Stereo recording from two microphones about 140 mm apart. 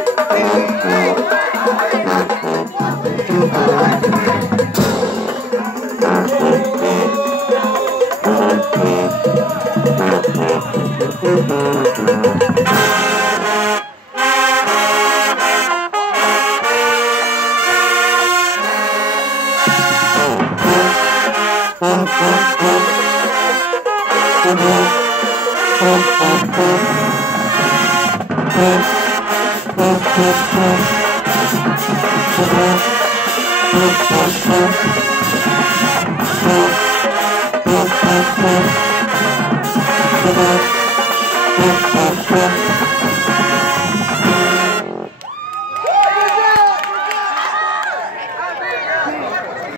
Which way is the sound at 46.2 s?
90° right.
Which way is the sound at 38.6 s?
15° right (ahead or behind).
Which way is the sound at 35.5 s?
15° right (ahead or behind).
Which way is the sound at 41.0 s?
10° right (ahead or behind).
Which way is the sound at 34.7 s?
25° right (ahead or behind).